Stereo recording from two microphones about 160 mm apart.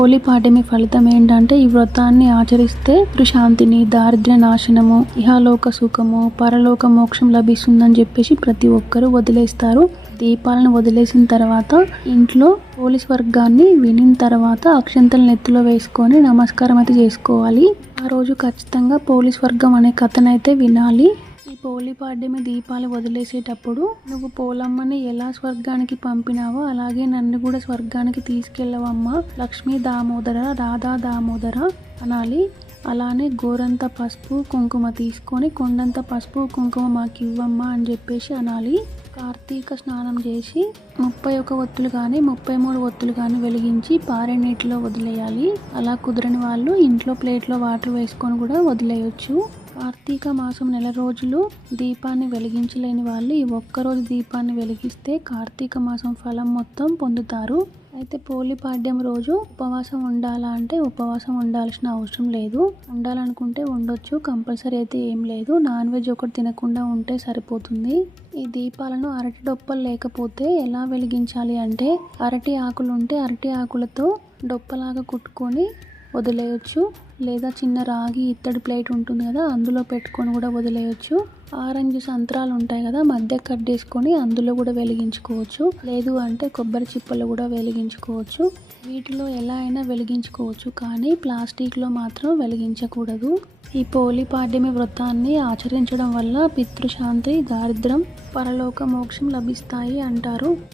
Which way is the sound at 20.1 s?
30° right (ahead or behind).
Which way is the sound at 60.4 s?
25° right (ahead or behind).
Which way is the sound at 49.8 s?
35° right (ahead or behind).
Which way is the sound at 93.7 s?
35° right (ahead or behind).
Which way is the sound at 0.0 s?
30° right (ahead or behind).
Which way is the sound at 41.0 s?
25° right (ahead or behind).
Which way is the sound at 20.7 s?
30° right (ahead or behind).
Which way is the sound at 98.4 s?
25° right (ahead or behind).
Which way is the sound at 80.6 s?
20° right (ahead or behind).